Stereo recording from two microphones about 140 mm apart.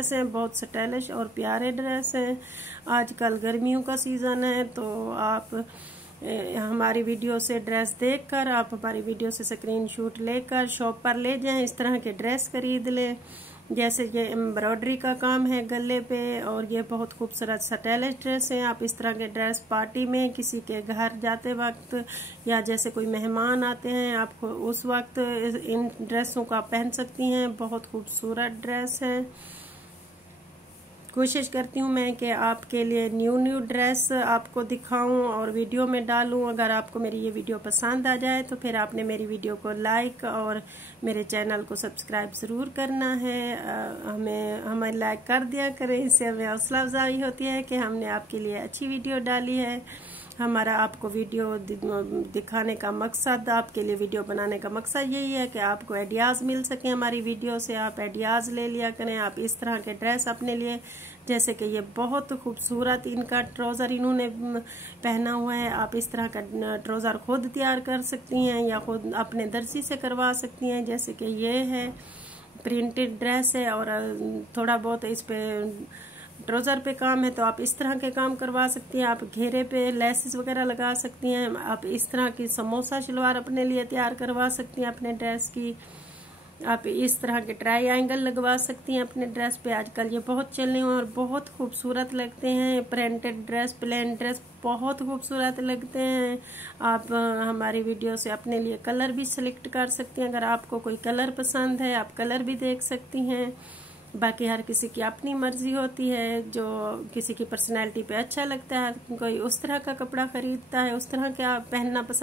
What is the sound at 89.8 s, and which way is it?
Speech, 15° right (ahead or behind).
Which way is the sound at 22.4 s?
20° right (ahead or behind).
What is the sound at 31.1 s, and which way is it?
Speech, 15° right (ahead or behind).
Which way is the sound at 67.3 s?
15° right (ahead or behind).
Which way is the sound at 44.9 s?
15° right (ahead or behind).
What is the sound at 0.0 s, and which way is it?
A woman's voice, 15° right (ahead or behind).